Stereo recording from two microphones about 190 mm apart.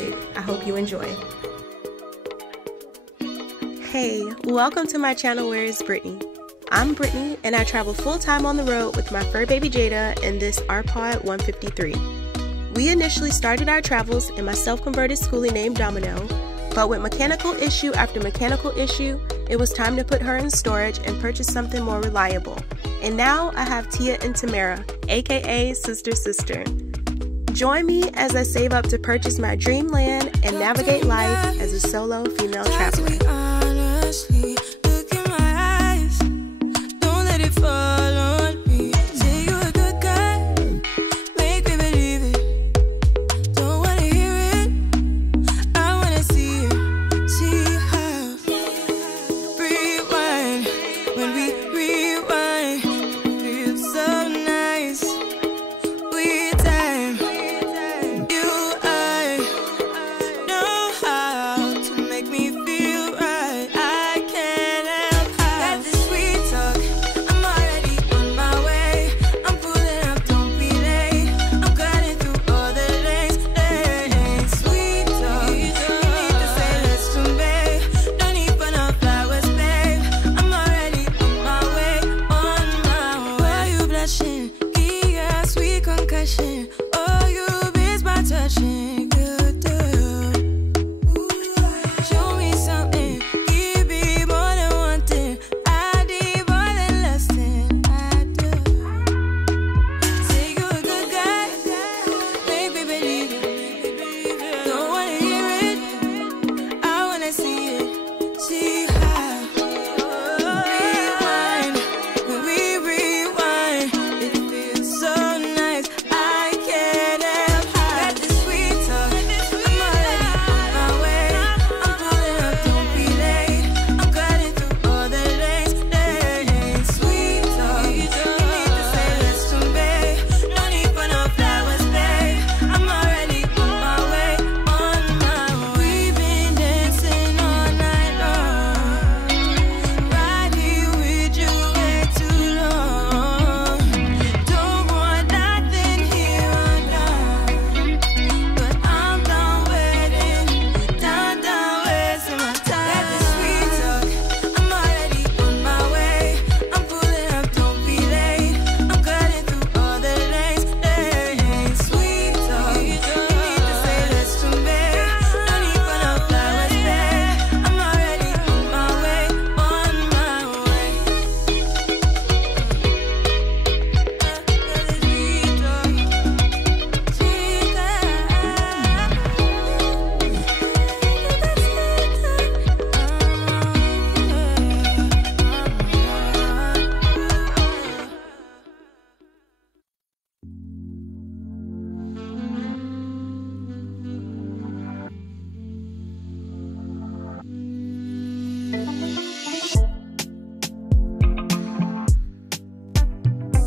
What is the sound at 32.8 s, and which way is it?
Music, centre (ahead or behind).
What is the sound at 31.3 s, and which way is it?
Music, centre (ahead or behind).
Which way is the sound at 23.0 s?
15° left (ahead or behind).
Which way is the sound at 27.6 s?
15° left (ahead or behind).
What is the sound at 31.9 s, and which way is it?
Speech, 20° left (ahead or behind).